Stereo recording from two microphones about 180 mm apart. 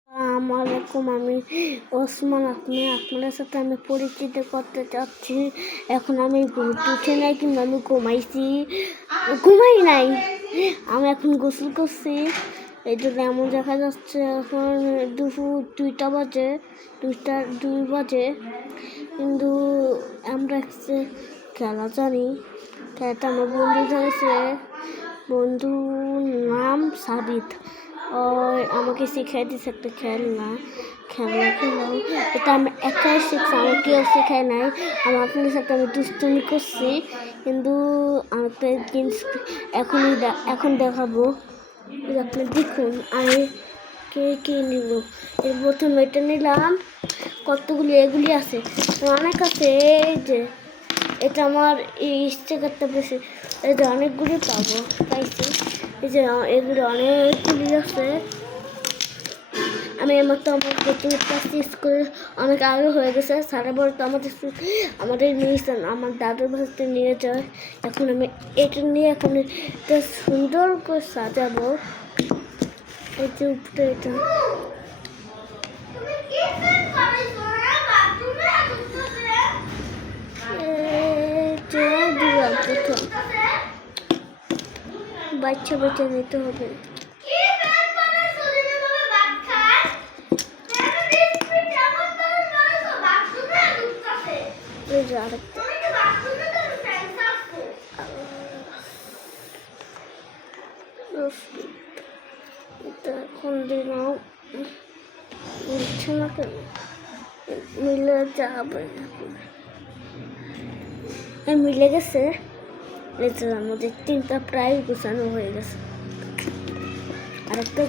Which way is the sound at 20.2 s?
Centre (ahead or behind).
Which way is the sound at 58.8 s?
35° left (ahead or behind).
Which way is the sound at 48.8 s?
25° left (ahead or behind).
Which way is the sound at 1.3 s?
10° right (ahead or behind).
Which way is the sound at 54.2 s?
30° left (ahead or behind).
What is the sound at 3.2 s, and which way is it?
Speech, 10° right (ahead or behind).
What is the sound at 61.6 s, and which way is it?
A woman's voice, 10° right (ahead or behind).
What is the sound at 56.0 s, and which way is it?
A woman's voice, 10° right (ahead or behind).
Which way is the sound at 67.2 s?
Centre (ahead or behind).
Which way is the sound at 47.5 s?
10° right (ahead or behind).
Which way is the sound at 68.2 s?
10° right (ahead or behind).